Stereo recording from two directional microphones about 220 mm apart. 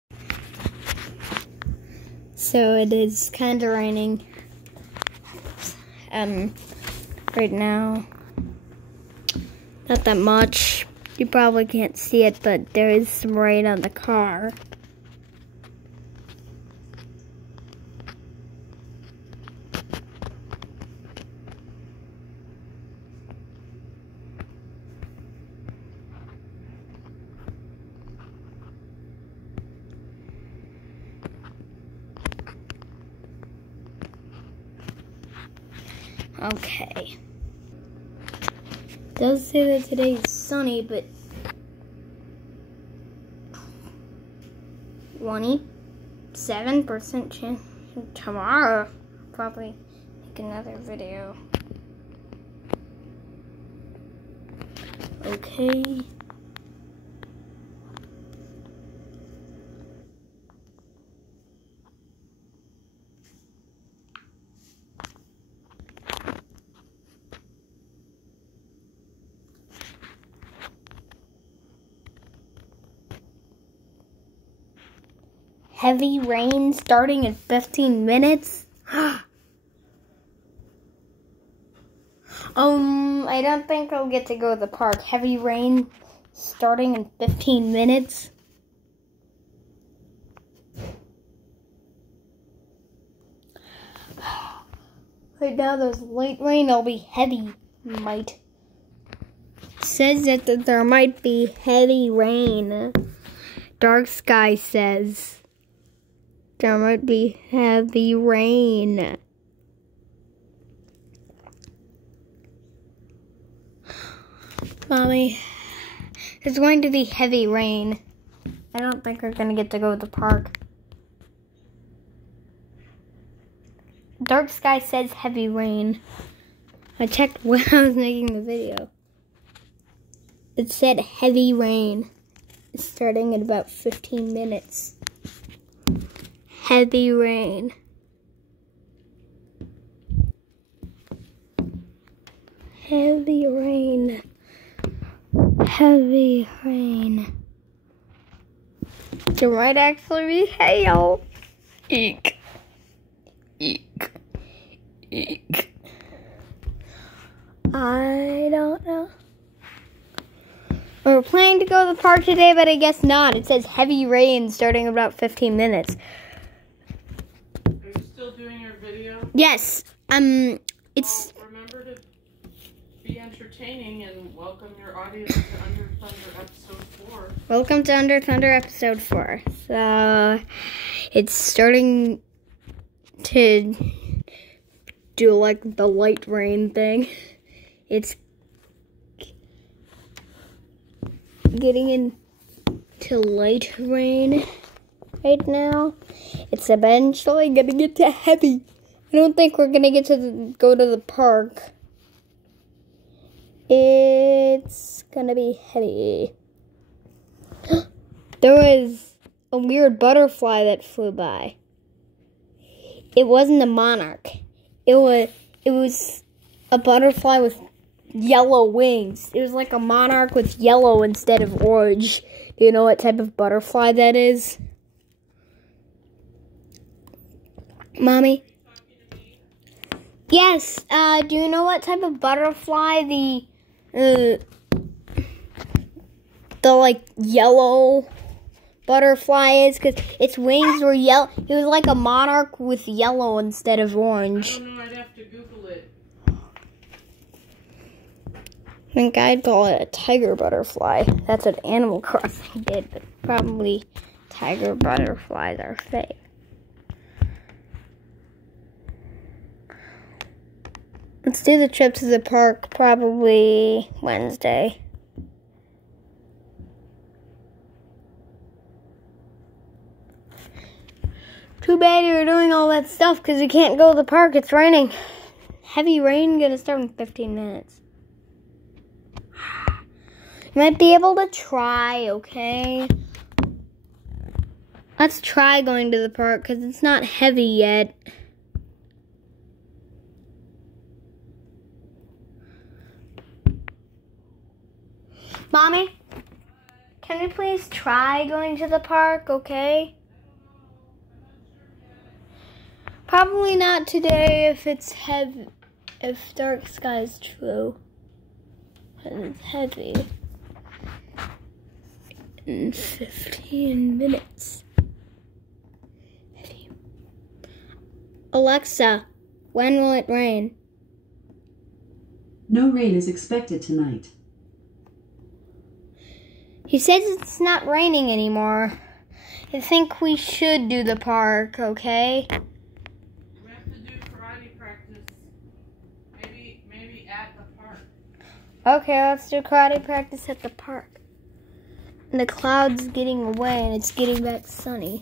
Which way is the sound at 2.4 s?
40° right (ahead or behind).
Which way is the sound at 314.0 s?
45° right (ahead or behind).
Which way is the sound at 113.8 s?
50° right (ahead or behind).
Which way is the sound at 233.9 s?
20° right (ahead or behind).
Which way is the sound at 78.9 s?
60° right (ahead or behind).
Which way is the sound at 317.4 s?
35° right (ahead or behind).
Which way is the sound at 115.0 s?
35° right (ahead or behind).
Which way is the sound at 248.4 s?
35° right (ahead or behind).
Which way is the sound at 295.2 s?
25° right (ahead or behind).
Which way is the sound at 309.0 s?
25° right (ahead or behind).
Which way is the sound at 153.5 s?
45° right (ahead or behind).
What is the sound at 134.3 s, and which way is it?
Speech, 45° right (ahead or behind).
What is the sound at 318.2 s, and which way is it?
Speech, 40° right (ahead or behind).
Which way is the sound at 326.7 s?
30° right (ahead or behind).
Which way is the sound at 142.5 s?
45° right (ahead or behind).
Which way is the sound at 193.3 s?
45° right (ahead or behind).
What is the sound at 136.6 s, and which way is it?
Speech, 45° right (ahead or behind).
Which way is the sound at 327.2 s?
10° right (ahead or behind).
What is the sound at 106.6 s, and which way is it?
A woman's voice, 50° right (ahead or behind).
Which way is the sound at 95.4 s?
10° right (ahead or behind).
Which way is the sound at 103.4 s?
40° right (ahead or behind).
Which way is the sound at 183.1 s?
55° right (ahead or behind).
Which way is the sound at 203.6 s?
30° right (ahead or behind).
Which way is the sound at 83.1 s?
20° right (ahead or behind).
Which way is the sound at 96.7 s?
5° right (ahead or behind).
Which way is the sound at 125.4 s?
25° right (ahead or behind).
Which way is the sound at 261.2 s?
15° right (ahead or behind).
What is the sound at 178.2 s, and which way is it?
A woman's voice, 40° right (ahead or behind).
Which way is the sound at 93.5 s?
30° right (ahead or behind).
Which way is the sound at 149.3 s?
20° right (ahead or behind).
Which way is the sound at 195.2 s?
30° right (ahead or behind).